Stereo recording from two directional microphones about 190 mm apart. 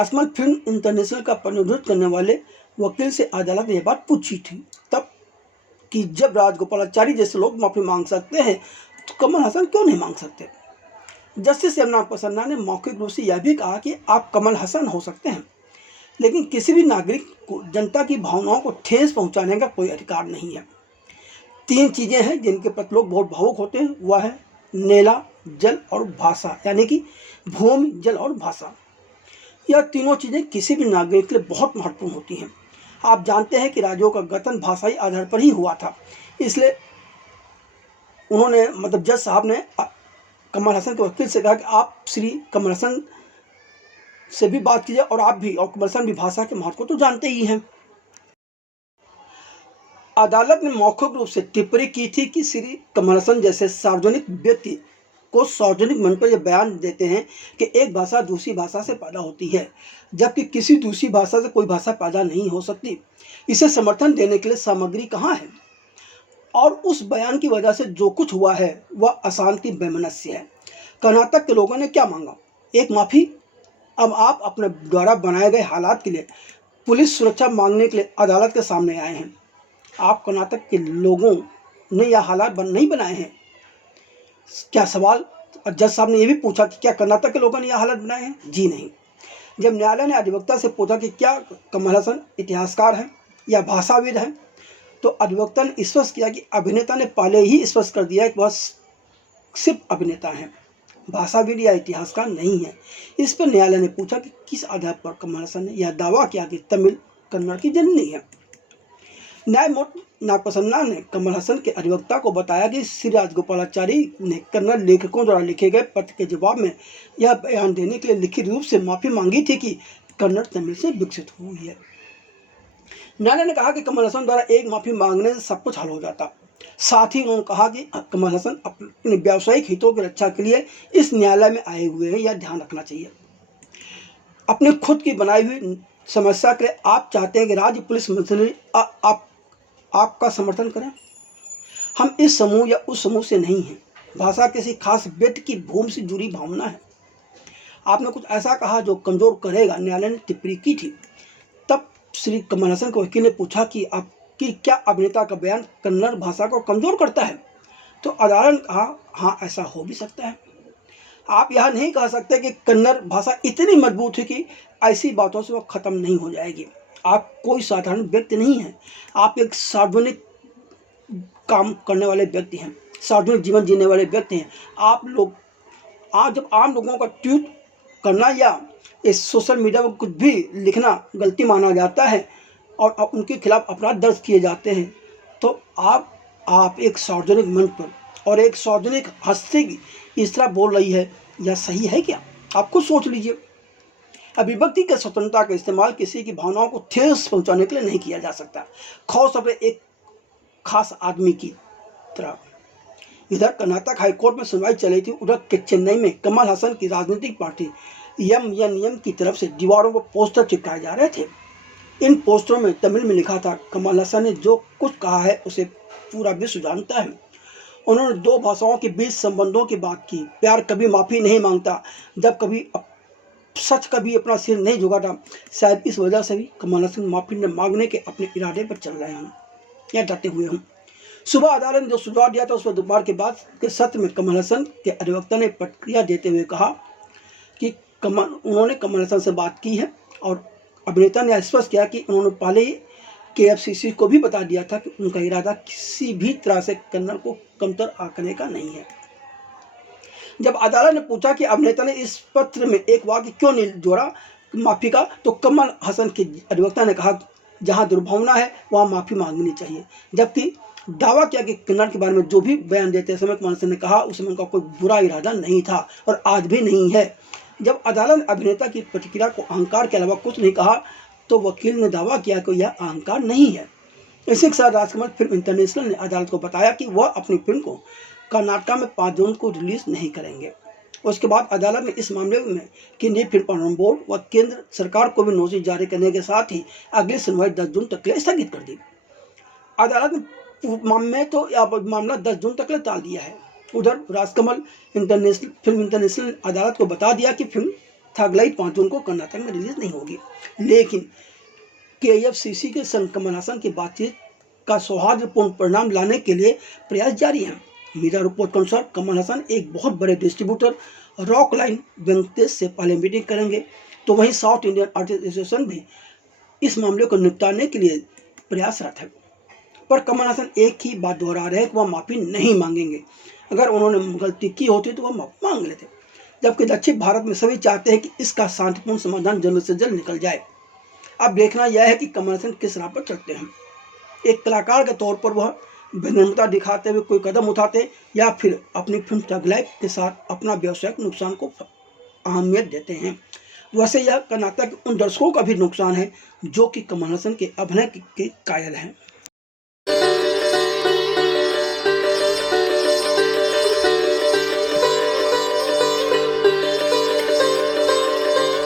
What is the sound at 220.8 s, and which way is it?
Speech, 40° left (ahead or behind).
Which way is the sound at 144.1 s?
35° left (ahead or behind).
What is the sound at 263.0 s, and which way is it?
A man's voice, 30° left (ahead or behind).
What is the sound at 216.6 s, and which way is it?
Speech, 30° left (ahead or behind).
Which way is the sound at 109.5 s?
30° left (ahead or behind).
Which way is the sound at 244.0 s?
30° left (ahead or behind).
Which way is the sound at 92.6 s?
35° left (ahead or behind).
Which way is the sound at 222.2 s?
30° left (ahead or behind).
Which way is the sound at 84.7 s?
35° left (ahead or behind).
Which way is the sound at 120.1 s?
35° left (ahead or behind).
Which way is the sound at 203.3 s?
35° left (ahead or behind).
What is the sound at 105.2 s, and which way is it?
Speech, 40° left (ahead or behind).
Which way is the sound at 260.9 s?
35° left (ahead or behind).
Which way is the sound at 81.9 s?
40° left (ahead or behind).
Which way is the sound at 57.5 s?
40° left (ahead or behind).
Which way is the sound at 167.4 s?
35° left (ahead or behind).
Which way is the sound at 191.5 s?
40° left (ahead or behind).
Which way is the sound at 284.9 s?
30° left (ahead or behind).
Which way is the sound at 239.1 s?
25° left (ahead or behind).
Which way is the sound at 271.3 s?
30° left (ahead or behind).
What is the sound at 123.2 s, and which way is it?
Speech, 35° left (ahead or behind).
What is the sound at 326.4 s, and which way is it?
Speech, 40° left (ahead or behind).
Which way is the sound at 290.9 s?
25° left (ahead or behind).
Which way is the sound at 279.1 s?
25° left (ahead or behind).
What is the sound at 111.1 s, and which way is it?
Speech, 30° left (ahead or behind).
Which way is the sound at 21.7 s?
30° left (ahead or behind).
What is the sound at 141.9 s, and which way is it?
Speech, 30° left (ahead or behind).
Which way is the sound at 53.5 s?
35° left (ahead or behind).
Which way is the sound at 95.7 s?
35° left (ahead or behind).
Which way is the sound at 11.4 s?
30° left (ahead or behind).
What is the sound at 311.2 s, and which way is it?
Speech, 40° left (ahead or behind).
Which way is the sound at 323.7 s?
30° left (ahead or behind).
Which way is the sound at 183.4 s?
30° left (ahead or behind).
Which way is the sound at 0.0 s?
25° left (ahead or behind).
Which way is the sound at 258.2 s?
40° left (ahead or behind).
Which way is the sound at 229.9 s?
30° left (ahead or behind).